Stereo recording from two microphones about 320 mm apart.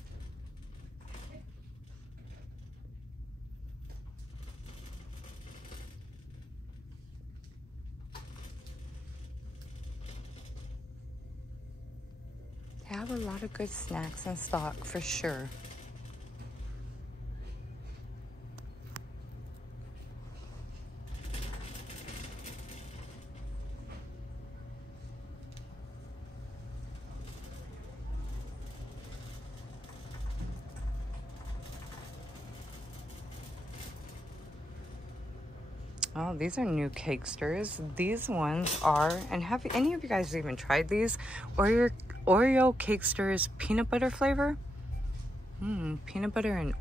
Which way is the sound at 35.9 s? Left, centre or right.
Centre.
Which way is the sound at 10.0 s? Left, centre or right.
Centre.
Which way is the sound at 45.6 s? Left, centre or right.
Centre.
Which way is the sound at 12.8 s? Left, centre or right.
Centre.